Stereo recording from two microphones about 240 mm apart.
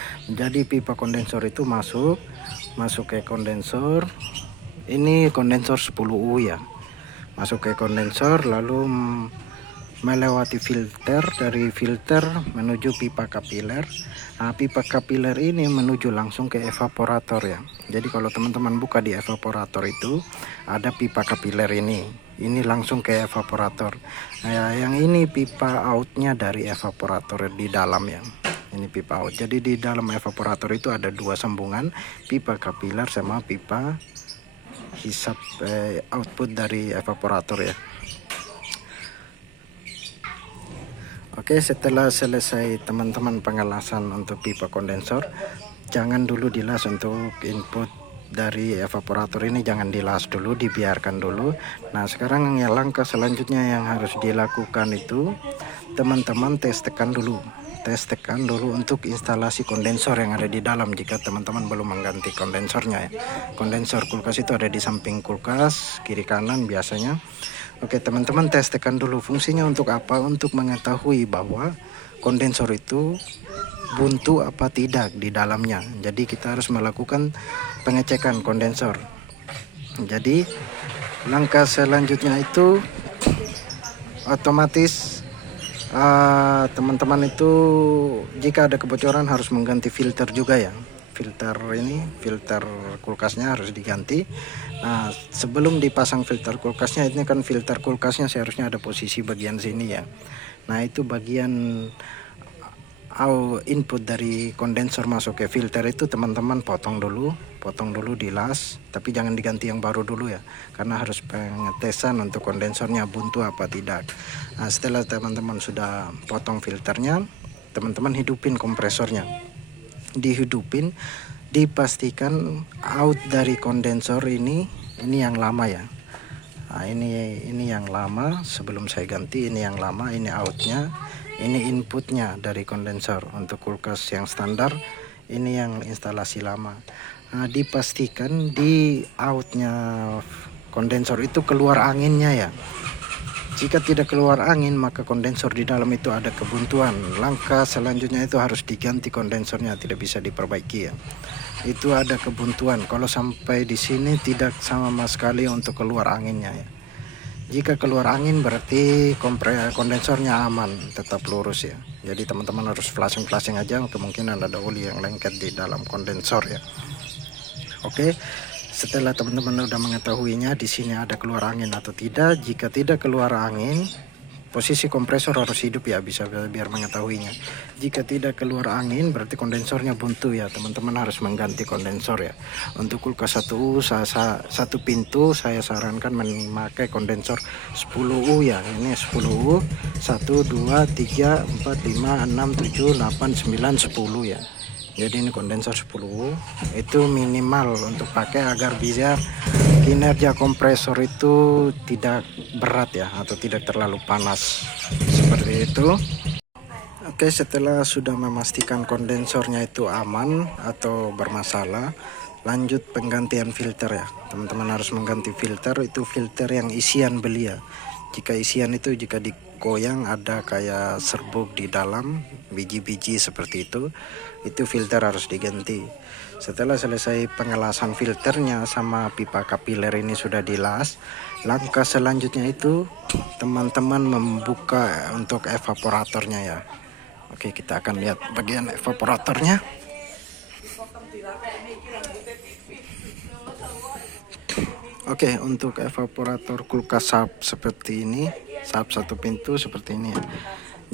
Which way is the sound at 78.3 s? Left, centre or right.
Right.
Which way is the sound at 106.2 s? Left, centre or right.
Right.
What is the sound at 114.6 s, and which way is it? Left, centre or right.
Speech, right.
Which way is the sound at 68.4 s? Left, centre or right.
Right.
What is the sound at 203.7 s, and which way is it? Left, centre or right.
Speech, right.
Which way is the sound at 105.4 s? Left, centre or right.
Right.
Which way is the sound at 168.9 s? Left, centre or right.
Right.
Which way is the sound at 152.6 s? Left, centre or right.
Right.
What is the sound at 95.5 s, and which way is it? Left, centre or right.
Speech, right.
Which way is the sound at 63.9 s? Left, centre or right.
Right.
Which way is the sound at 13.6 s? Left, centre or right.
Centre.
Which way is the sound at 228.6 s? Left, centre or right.
Right.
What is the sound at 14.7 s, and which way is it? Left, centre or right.
Speech, right.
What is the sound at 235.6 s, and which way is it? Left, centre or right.
Speech, right.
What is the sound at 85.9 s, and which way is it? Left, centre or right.
Mantra, right.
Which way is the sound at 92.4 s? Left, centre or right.
Right.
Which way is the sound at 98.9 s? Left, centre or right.
Centre.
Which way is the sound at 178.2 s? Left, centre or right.
Right.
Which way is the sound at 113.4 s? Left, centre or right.
Right.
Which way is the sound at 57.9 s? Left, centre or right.
Right.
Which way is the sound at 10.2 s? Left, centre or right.
Right.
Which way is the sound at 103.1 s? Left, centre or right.
Right.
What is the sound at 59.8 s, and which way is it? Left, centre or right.
Speech, right.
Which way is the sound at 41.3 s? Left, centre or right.
Right.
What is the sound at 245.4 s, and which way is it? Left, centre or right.
Speech, right.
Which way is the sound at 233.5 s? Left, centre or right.
Right.